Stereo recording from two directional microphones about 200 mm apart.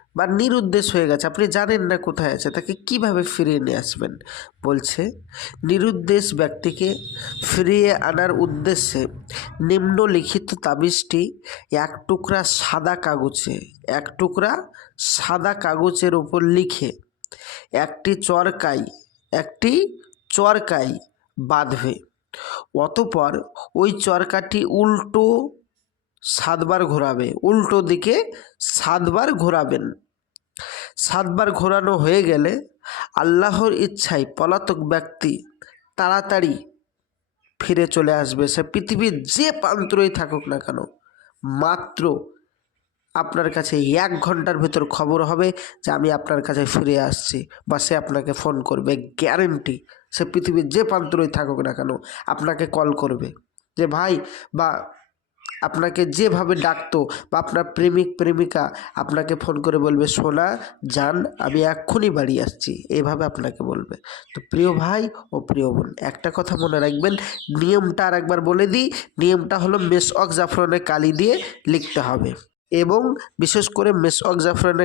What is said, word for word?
বা নিরুদ্দেশ হয়ে গেছে, আপনি জানেন না কোথায় আছে, তাকে কিভাবে ফিরিয়ে নিয়ে আসবেন। বলছে নিরুদ্দেশ ব্যক্তিকে ফিরিয়ে আনার উদ্দেশ্যে নিম্নলিখিত তাবিজটি এক টুকরা সাদা কাগজে এক টুকরা সাদা কাগজের উপর লিখে একটি চরকায় একটি চরকায় বাঁধবে। অতঃপর ওই চরকাটি উল্টো সাতবার ঘোরাবে, উল্টো দিকে সাতবার ঘোরাবেন। সাতবার ঘোরানো হয়ে গেলে আল্লাহর ইচ্ছায় পলাতক ব্যক্তি তাড়াতাড়ি ফিরে চলে আসবে। সে পৃথিবীর যে প্রান্তরেই থাকুক না কেন, মাত্র আপনার কাছে এক ঘন্টার ভিতর খবর হবে যে আমি আপনার কাছে ফিরে আসছি, বা সে আপনাকে ফোন করবে, গ্যারেন্টি। সে পৃথিবীর যে প্রান্তরেই থাকুক না কেন আপনাকে কল করবে যে ভাই, বা আপনাকে যেভাবে ডাকতো, বা আপনার প্রেমিক প্রেমিকা আপনাকে ফোন করে বলবে সোনা জান আমি এক্ষুনি বাড়ি আসছি, এইভাবে আপনাকে বলবে। তো প্রিয় ভাই ও প্রিয় বোন, একটা কথা মনে রাখবেন, নিয়মটা আর একবার বলে দিই। নিয়মটা হলো মেসওয়াক জাফরানের কালি দিয়ে লিখতে হবে, এবং বিশেষ করে মেসওয়াক জাফরানের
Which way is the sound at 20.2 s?
60° left (ahead or behind).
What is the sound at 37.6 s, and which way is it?
A man's voice, 50° left (ahead or behind).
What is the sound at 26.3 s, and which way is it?
Speech, 50° left (ahead or behind).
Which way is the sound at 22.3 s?
55° left (ahead or behind).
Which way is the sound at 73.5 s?
55° left (ahead or behind).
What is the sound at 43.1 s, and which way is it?
A man's voice, 40° left (ahead or behind).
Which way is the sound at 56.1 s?
40° left (ahead or behind).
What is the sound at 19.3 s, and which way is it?
Speech, 45° left (ahead or behind).